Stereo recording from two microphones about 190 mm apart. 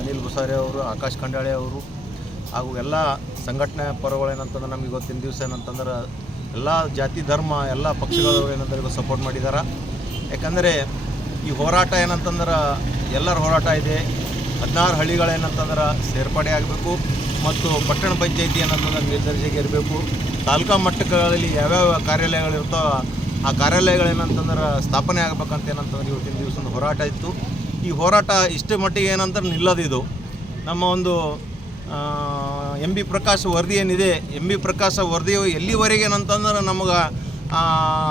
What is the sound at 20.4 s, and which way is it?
Speech, 5° left (ahead or behind).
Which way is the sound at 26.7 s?
10° left (ahead or behind).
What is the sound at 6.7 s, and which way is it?
Speech, 5° left (ahead or behind).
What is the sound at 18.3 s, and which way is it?
Speech, 30° left (ahead or behind).